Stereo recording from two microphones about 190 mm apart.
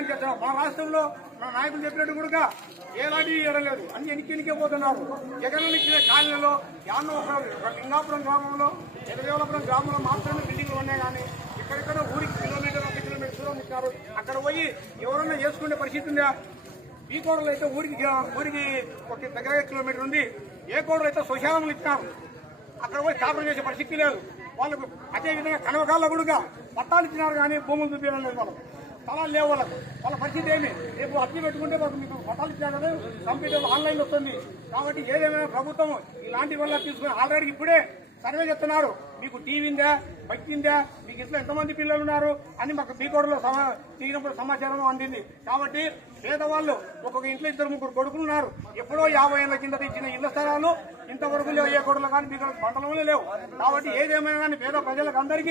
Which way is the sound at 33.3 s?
20° right (ahead or behind).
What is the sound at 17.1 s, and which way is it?
Speech, 25° right (ahead or behind).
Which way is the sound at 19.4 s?
Centre (ahead or behind).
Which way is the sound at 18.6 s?
15° right (ahead or behind).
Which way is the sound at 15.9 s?
5° right (ahead or behind).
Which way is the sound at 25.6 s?
20° right (ahead or behind).